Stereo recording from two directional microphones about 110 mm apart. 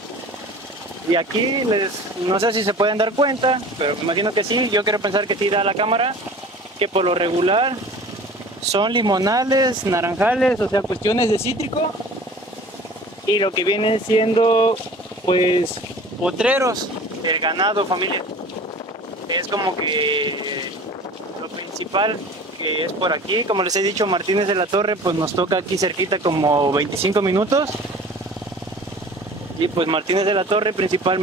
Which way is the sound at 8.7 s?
45° right (ahead or behind).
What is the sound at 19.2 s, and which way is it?
Speech, 40° right (ahead or behind).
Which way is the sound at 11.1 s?
25° left (ahead or behind).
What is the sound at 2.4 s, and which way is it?
Speech, 45° right (ahead or behind).